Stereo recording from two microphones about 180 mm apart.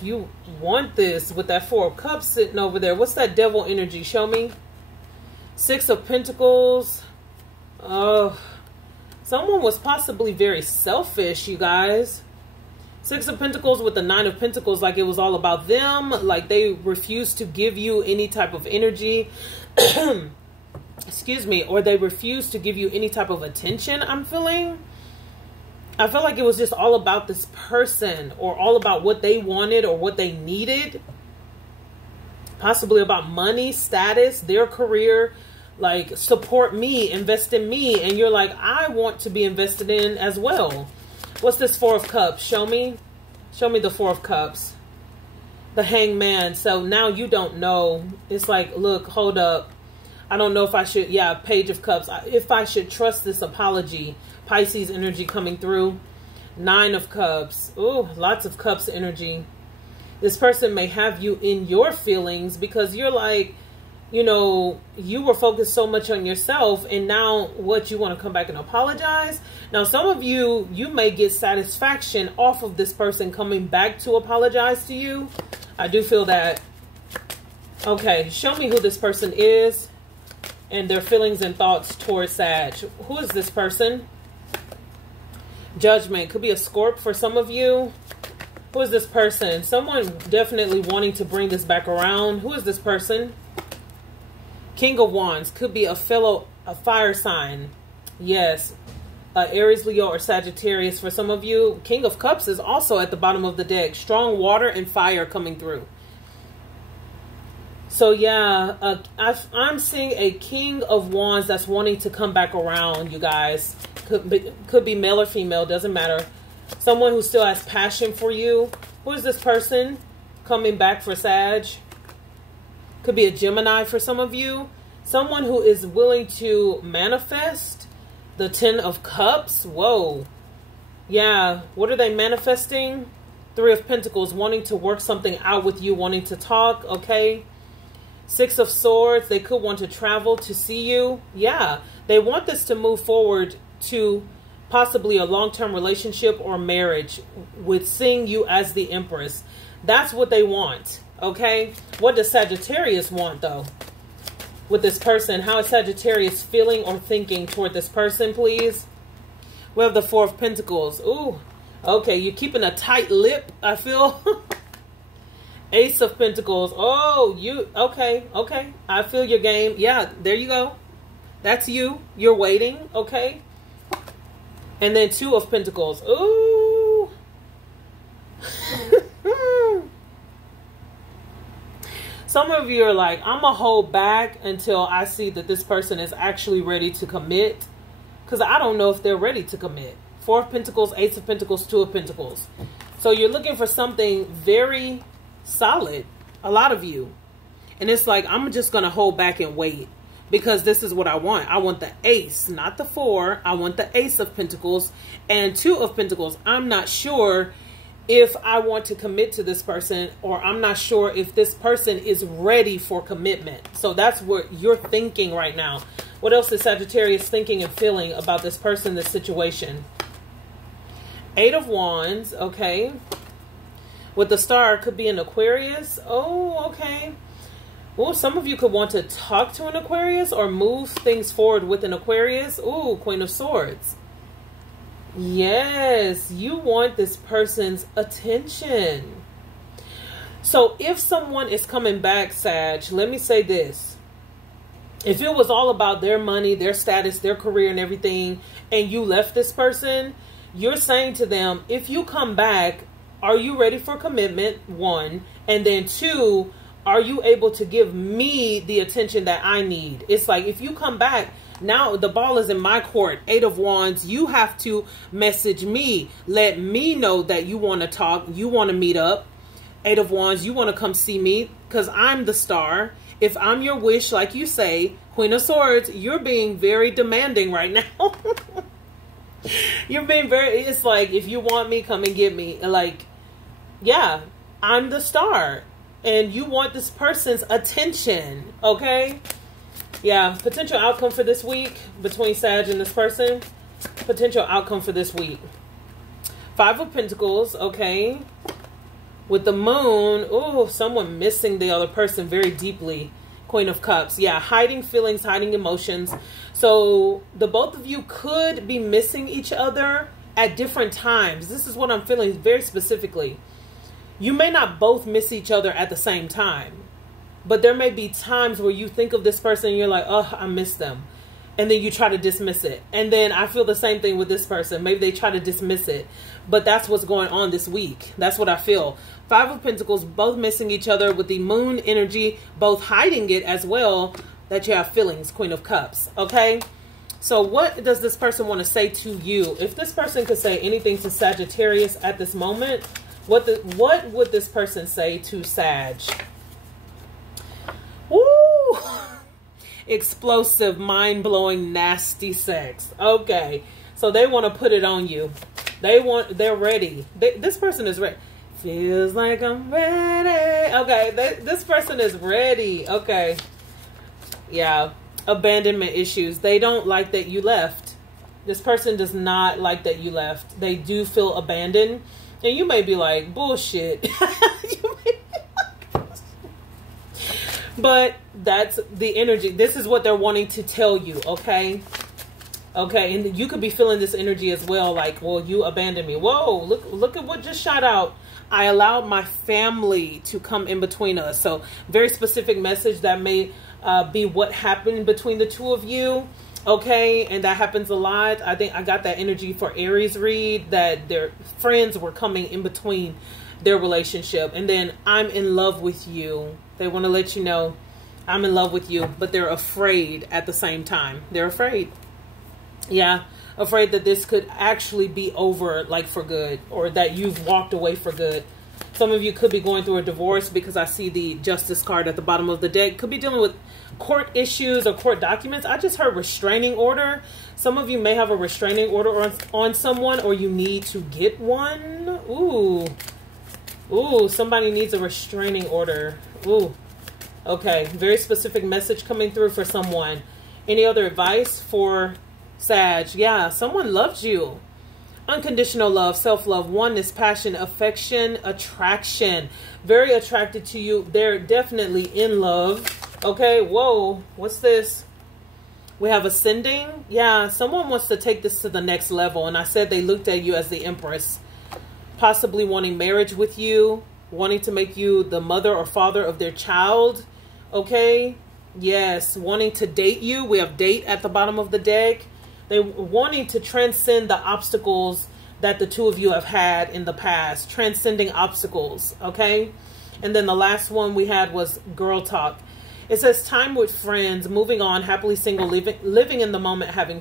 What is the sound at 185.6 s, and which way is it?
Speech, 25° right (ahead or behind).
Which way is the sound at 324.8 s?
25° right (ahead or behind).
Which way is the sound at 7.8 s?
20° right (ahead or behind).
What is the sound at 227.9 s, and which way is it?
Speech, 25° right (ahead or behind).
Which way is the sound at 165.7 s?
25° right (ahead or behind).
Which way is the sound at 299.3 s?
25° right (ahead or behind).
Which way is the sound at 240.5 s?
25° right (ahead or behind).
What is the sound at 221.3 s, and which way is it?
Speech, 25° right (ahead or behind).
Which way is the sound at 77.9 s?
25° right (ahead or behind).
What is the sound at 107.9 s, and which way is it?
Speech, 20° right (ahead or behind).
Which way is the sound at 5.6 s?
20° right (ahead or behind).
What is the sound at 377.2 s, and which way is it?
Speech, 25° right (ahead or behind).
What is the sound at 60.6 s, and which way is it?
A man's voice, 20° right (ahead or behind).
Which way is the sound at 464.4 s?
25° right (ahead or behind).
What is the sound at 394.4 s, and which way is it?
Speech, 20° right (ahead or behind).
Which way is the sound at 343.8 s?
20° right (ahead or behind).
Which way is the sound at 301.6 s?
20° right (ahead or behind).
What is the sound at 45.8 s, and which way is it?
Speech, 20° right (ahead or behind).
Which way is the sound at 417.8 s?
25° right (ahead or behind).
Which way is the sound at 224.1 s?
25° right (ahead or behind).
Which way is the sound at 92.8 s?
25° right (ahead or behind).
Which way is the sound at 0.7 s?
20° right (ahead or behind).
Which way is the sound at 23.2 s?
20° right (ahead or behind).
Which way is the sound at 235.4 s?
20° right (ahead or behind).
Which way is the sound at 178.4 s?
20° right (ahead or behind).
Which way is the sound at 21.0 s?
25° right (ahead or behind).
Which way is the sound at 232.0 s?
20° right (ahead or behind).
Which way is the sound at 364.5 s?
20° right (ahead or behind).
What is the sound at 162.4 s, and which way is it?
Speech, 20° right (ahead or behind).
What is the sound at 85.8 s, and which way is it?
Speech, 25° right (ahead or behind).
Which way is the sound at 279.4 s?
20° right (ahead or behind).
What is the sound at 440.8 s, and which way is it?
Speech, 25° right (ahead or behind).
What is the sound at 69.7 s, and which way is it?
Speech, 20° right (ahead or behind).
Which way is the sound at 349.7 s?
25° right (ahead or behind).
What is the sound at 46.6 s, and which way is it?
A man's voice, 20° right (ahead or behind).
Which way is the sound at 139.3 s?
25° right (ahead or behind).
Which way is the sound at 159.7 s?
25° right (ahead or behind).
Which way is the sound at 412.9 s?
20° right (ahead or behind).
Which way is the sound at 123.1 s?
25° right (ahead or behind).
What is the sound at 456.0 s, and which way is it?
Speech, 25° right (ahead or behind).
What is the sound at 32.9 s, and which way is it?
Speech, 25° right (ahead or behind).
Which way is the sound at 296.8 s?
25° right (ahead or behind).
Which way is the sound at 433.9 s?
20° right (ahead or behind).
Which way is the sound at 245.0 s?
25° right (ahead or behind).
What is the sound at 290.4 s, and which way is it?
A woman's voice, 25° right (ahead or behind).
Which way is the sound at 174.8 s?
25° right (ahead or behind).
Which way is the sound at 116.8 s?
25° right (ahead or behind).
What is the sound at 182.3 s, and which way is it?
Speech, 25° right (ahead or behind).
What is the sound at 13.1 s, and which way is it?
Speech, 20° right (ahead or behind).